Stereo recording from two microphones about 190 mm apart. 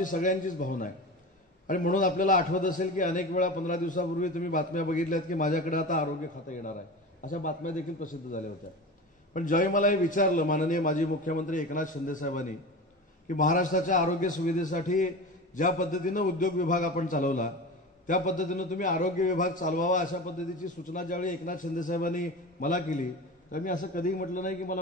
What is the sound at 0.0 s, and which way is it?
A man's voice, 45° left (ahead or behind).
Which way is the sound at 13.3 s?
45° left (ahead or behind).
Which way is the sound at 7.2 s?
40° left (ahead or behind).